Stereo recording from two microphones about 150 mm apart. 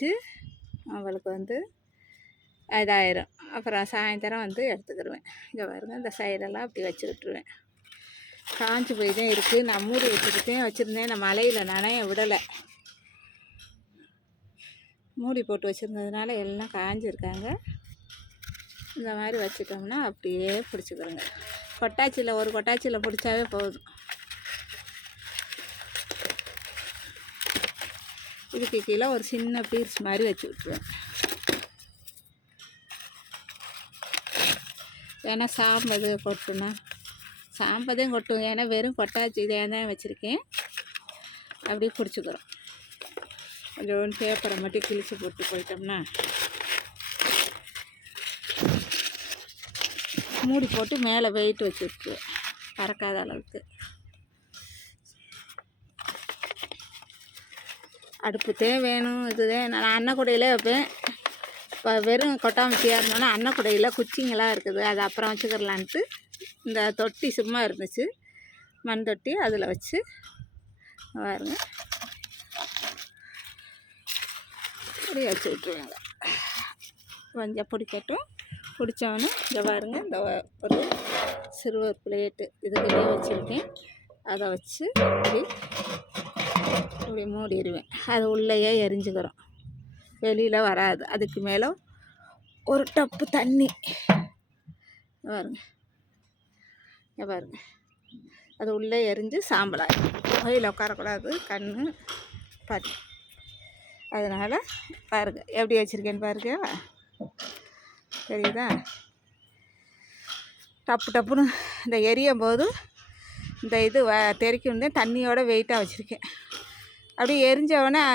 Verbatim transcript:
ஊற்றிட்டு அவளுக்கு வந்து இதாயிரும். அப்புறம் சாயந்தரம் வந்து எடுத்துக்கிடுவேன். இங்கே பாருங்க, இந்த சைடெல்லாம் அப்படி வச்சு விட்டுருவேன். காஞ்சி போய் தான் இருக்குது. நான் மூடி வச்சுக்கிட்டேன் வச்சுருந்தேன். நான் மழையில் நனைய விடலை. மூடி போட்டு வச்சுருந்ததுனால எல்லாம் காஞ்சிருக்காங்க. இந்த மாதிரி வச்சுட்டோம்னா அப்படியே பிடிச்சிக்கிறோங்க. கொட்டாச்சியில் ஒரு கொட்டாச்சியில் பிடிச்சாவே போதும். இதுக்கு கீழே ஒரு சின்ன பீஸ் மாதிரி வச்சு விட்டுருவேன். ஏன்னா சாம்பது கொட்டுனா சாம்பதையும் கொட்டும். ஏன்னா வெறும் கொட்டாச்சி இதே தான் வச்சுருக்கேன். அப்படியே பிடிச்சிக்கிறோம். கொஞ்சம் பேப்பரை மட்டும் கிழிச்சு போட்டு போயிட்டோம்னா மூடி போட்டு மேலே வெயிட் வச்சு விட்டுருவேன், பறக்காத அளவுக்கு. அடுப்புத்தே வேணும். இதுதான் நான் அன்னக்குடையிலே வைப்பேன். இப்போ வெறும் கொட்டாமச்சியாக இருந்தோன்னா அன்னக்குடையில் குச்சிங்கெல்லாம் இருக்குது, அது அப்புறம் வச்சுக்கிறலான்ட்டு இந்த தொட்டி சும்மா இருந்துச்சு, மண் தொட்டி, அதில் வச்சு பாருங்க அப்படி வச்சு விட்டுருவாங்க. கொஞ்சம் பிடிக்கட்டும். பிடிச்சவொன்னே இங்கே பாருங்க, இந்த ஒரு சிறுவர் பிளேட்டு இதுக்கிட்டே வச்சுருக்கேன். அதை வச்சு இப்படி இப்படி மூடிடுவேன். அது உள்ளேயே எரிஞ்சுக்கிறோம், வெளியில் வராது. அதுக்கு மேலே ஒரு டப்பு தண்ணி பாருங்க, இங்கே பாருங்க, அது உள்ளே எரிஞ்சு சாம்பலாகி கோயில் உட்காரக்கூடாது, கண் பட்டு. அதனால் பாருங்கள் எப்படி வச்சுருக்கேன்னு பாருங்க, தெரியுதா? டப்பு டப்புன்னு இந்த எரியும் போது இந்த இது வ தெரிக்கணும். தண்ணியோட வெயிட்டாக வச்சுருக்கேன். அப்படியே எரிஞ்சவொடனே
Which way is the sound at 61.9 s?
10° left (ahead or behind).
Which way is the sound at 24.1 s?
90° left.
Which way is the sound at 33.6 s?
90° left.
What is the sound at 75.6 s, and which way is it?
Speech, 25° left (ahead or behind).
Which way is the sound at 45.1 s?
85° left.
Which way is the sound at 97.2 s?
15° left (ahead or behind).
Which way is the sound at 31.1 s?
90° left.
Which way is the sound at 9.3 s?
85° left.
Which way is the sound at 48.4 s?
90° left.